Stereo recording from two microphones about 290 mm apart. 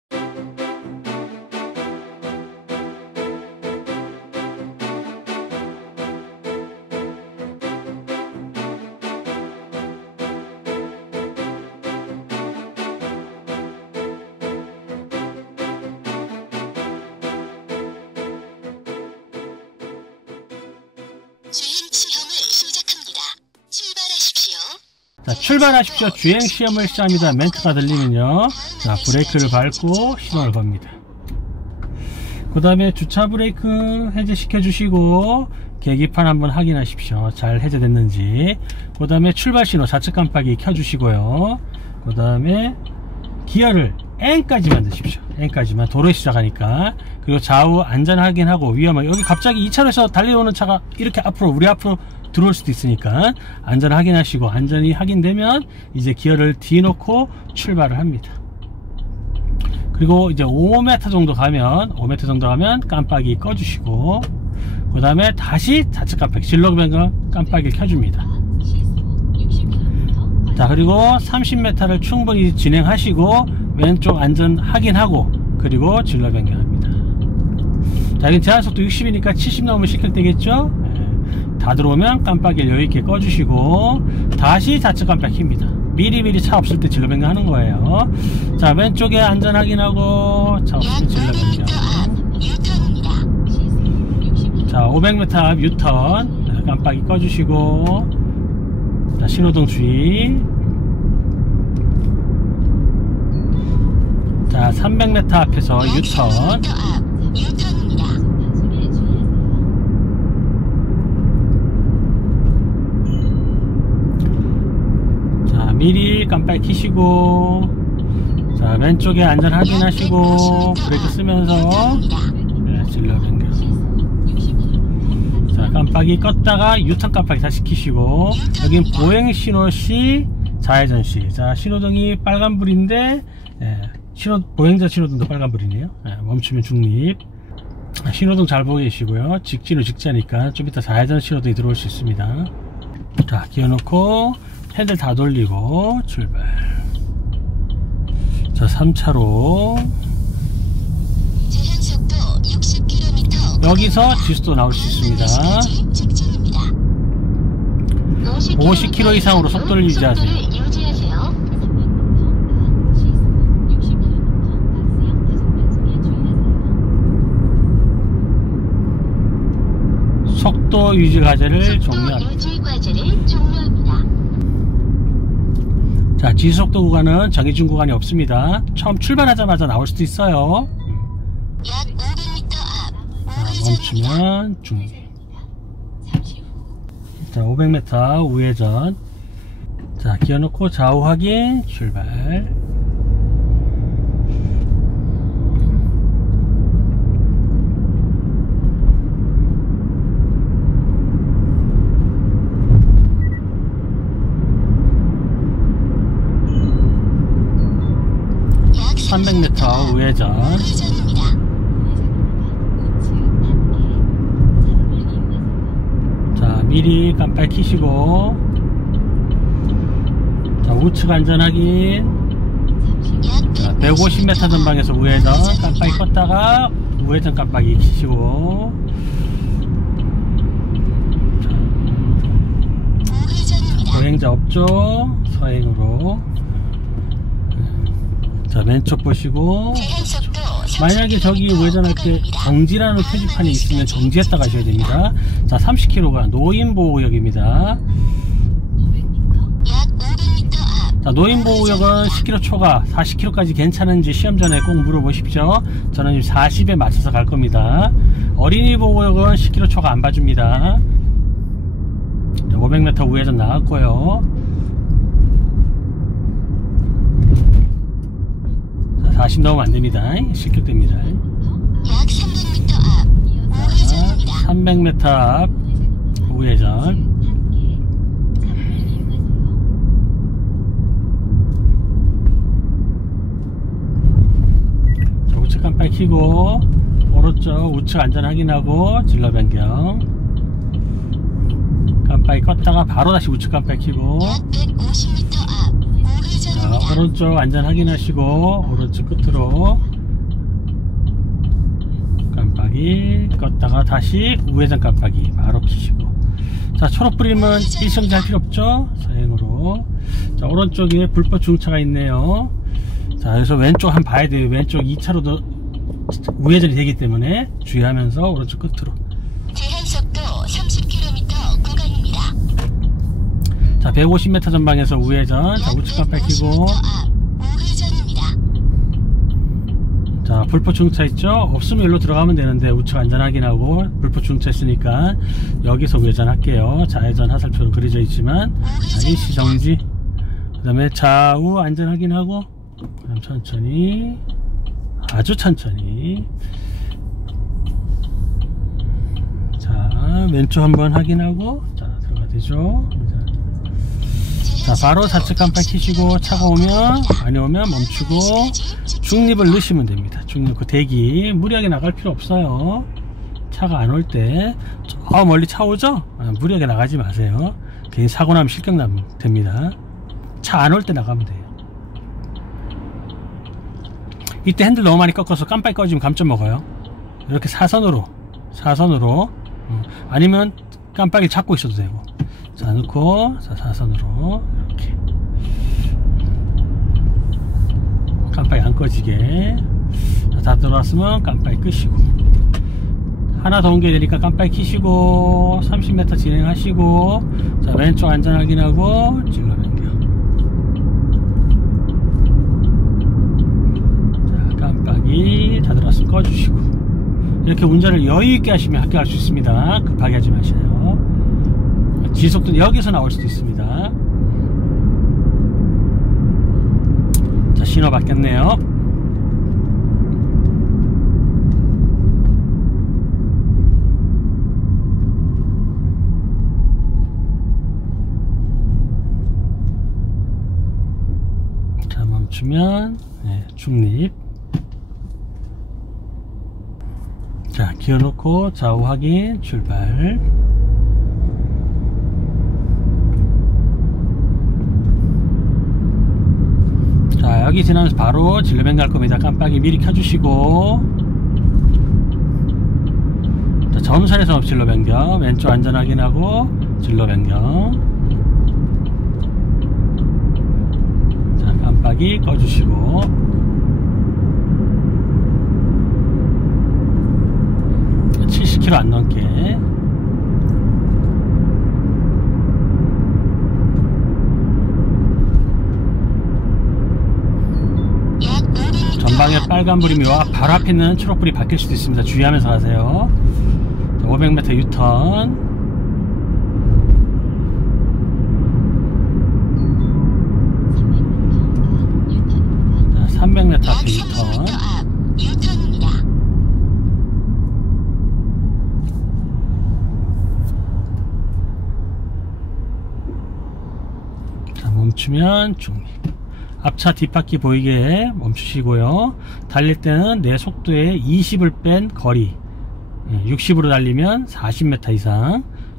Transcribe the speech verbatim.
자, 출발하십시오. 주행 시험을 시작합니다. 멘트가 들리면요. 자, 브레이크를 밟고 신호를 겁니다. 그 다음에 주차 브레이크 해제시켜 주시고 계기판 한번 확인하십시오. 잘 해제됐는지. 그 다음에 출발 신호 좌측 깜빡이 켜 주시고요. 그 다음에 기어를 N까지만 드십시오. N까지만. 도로에 시작하니까. 그리고 좌우 안전 확인하고 위험하게. 여기 갑자기 이 차로에서 달려오는 차가 이렇게 앞으로 우리 앞으로 들어올 수도 있으니까 안전 확인하시고, 안전이 확인되면 이제 기어를 뒤에 놓고 출발을 합니다. 그리고 이제 오 미터 정도 가면 오 미터 정도 가면 깜빡이 꺼주시고, 그 다음에 다시 좌측 깜빡이 진로 변경 깜빡이를 켜줍니다. 자, 그리고 삼십 미터를 충분히 진행하시고 왼쪽 안전 확인하고 그리고 진로 변경합니다. 자, 여기 제한속도 육십이니까 칠십 넘으면 시킬 때겠죠. 다 들어오면 깜빡이를 여유있게 꺼주시고 다시 좌측 깜빡이 킵니다. 미리미리 차 없을 때 진로 변경하는 거예요. 자, 왼쪽에 안전 확인하고 차 없으면 진로 변경. 자, 오백 미터 앞 유턴 깜빡이 꺼주시고, 자, 신호등 주의. 자, 삼백 미터 앞에서 유턴. 미리 깜빡이 켜시고, 자, 왼쪽에 안전 확인하시고 브레이크 쓰면서 네, 진로 변경. 자, 깜빡이 껐다가 유턴 깜빡이 다시 켜시고, 여긴 보행 신호시 좌회전시. 자, 신호등이 빨간불인데 네, 신호, 보행자 신호등도 빨간불이네요. 네, 멈추면 중립. 신호등 잘 보고 계시고요. 직진으로 직진하니까 좀 이따 좌회전 신호등이 들어올 수 있습니다. 자, 끼워놓고 핸들 다 돌리고 출발. 자, 삼 차로 제한속도 육십 킬로미터. 여기서 지수도 나올 수 있습니다. 오십 킬로미터 이상으로 속도를 유지하세요. 속도 유지 과제를 종료합니다. 자, 지속도 구간은 정해진 구간이 없습니다. 처음 출발하자마자 나올 수도 있어요. 약 오백 미터 앞. 자, 멈추면 중립. 자, 오백 미터 우회전. 자, 기어 놓고 좌우 확인, 출발. 삼백 미터 우회전. 자, 미리 깜빡이 켜시고, 자, 우측 안전 확인. 자, 백오십 미터 전방에서 우회전 깜빡이 껐다가 우회전 깜빡이 켜시고, 자, 보행자 없죠? 서행으로. 자, 왼쪽 보시고, 만약에 저기 우회전할 때 정지라는 표지판이 있으면 정지했다 가셔야 됩니다. 자, 삼십 킬로미터가 노인보호구역입니다. 자, 노인보호구역은 십 킬로미터 초과, 사십 킬로미터까지 괜찮은지 시험 전에 꼭 물어보십시오. 저는 지금 사십에 맞춰서 갈 겁니다. 어린이 보호구역은 십 킬로미터 초과 안 봐줍니다. 자, 오백 미터 우회전 나왔고요. 자, 사십 나오면 안됩니다. 씩격됩니다. 약 삼백 미터 앞 우회전입니다. 삼백 미터 앞 우회전. 우측 깜빡이 켜고 오른쪽 우측 안전 확인하고 진로 변경. 깜빡이 껐다가 바로 다시 우측 깜빡이 켜고 약 백오십 미터 앞 우회전입니다. 자, 오른쪽 안전 확인하시고 오른쪽 끝으로 깜빡이 껐다가 다시 우회전 깜빡이 바로 켜시고. 자, 초록 불이면 일정지 할 필요 없죠. 사행으로. 자, 오른쪽에 불법 주행차가 있네요. 자, 그래서 왼쪽 한번 봐야 돼요. 왼쪽 이 차로도 우회전이 되기 때문에 주의하면서 오른쪽 끝으로. 제한속도 삼십 킬로미터 구간입니다. 자, 백오십 미터 전방에서 우회전. 자, 우측 깜빡이 켜고. 우회전입니다. 자, 불법 주행차 있죠? 없으면 여기로 들어가면 되는데 우측 안전 확인하고 불법 주행차 있으니까 여기서 우회전 할게요. 좌회전 화살표로 그려져 있지만. 자, 일시 정지. 그 다음에 좌우 안전 확인하고 그럼 천천히, 아주 천천히. 자, 왼쪽 한번 확인하고, 자, 들어가 되죠. 자, 바로 좌측 깜빡이 켜시고, 차가 오면, 안 오면 멈추고, 중립을 넣으시면 됩니다. 중립, 그 대기, 무리하게 나갈 필요 없어요. 차가 안 올 때, 저 멀리 차 오죠? 아, 무리하게 나가지 마세요. 괜히 사고 나면 실격 나면 됩니다. 차 안 올 때 나가면 돼요. 이때 핸들 너무 많이 꺾어서 깜빡이 꺼지면 감점 먹어요. 이렇게 사선으로 사선으로 어, 아니면 깜빡이 잡고 있어도 되고. 자, 넣고 자, 사선으로 이렇게 깜빡이 안 꺼지게. 자, 다 들어왔으면 깜빡이 끄시고. 하나 더 옮겨야 되니까 깜빡이 켜시고 삼십 미터 진행하시고. 자, 왼쪽 안전 확인하고 진로 변경. 깜빡이 다 들어왔으면 꺼주시고. 이렇게 운전을 여유있게 하시면 합격할 수 있습니다. 급하게 하지 마세요. 지속도 여기서 나올 수도 있습니다. 자, 신호 바뀌었네요. 자, 멈추면 네, 중립. 자, 기어 놓고 좌우 확인, 출발. 자, 여기 지나면서 바로 진로 변경 갈 겁니다. 깜빡이 미리 켜주시고. 자, 점선에서 진로 변경. 왼쪽 안전 확인하고 진로 변경. 자, 깜빡이 꺼주시고. 칠십 킬로미터 안 넘게. 전방에 빨간불이면 바로 앞에 있는 초록불이 바뀔 수도 있습니다. 주의하면서 가세요. 자, 오백 미터 유턴. 자, 삼백 미터 앞에 유턴. 멈추면 중립. 앞차 뒷바퀴 보이게 멈추시고요. 달릴 때는 내 속도에 이십을 뺀 거리. 육십으로 달리면 사십 미터 이상.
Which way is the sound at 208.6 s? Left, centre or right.
Centre.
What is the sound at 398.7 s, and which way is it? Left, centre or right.
Vehicle, left.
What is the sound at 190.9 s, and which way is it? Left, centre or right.
Speech, left.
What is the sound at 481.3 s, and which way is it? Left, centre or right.
Speech, left.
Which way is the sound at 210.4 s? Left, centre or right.
Centre.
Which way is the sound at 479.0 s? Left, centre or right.
Centre.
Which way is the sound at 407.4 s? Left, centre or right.
Left.